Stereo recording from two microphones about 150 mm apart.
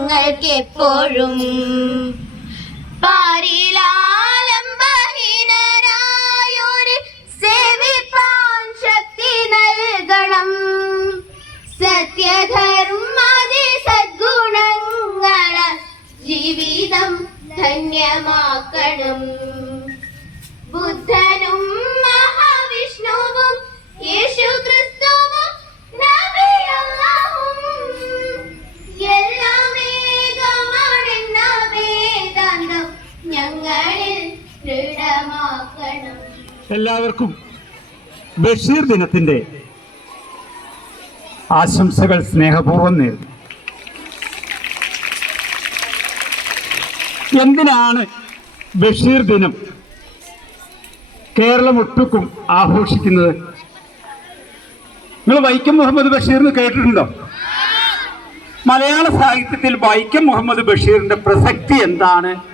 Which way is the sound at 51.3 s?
40° left (ahead or behind).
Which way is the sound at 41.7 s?
35° left (ahead or behind).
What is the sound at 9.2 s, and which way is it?
Child singing, 5° left (ahead or behind).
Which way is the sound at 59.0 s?
20° left (ahead or behind).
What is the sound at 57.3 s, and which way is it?
Crowd, 75° right (ahead or behind).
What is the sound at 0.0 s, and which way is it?
Female singing, 25° right (ahead or behind).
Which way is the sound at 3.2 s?
35° right (ahead or behind).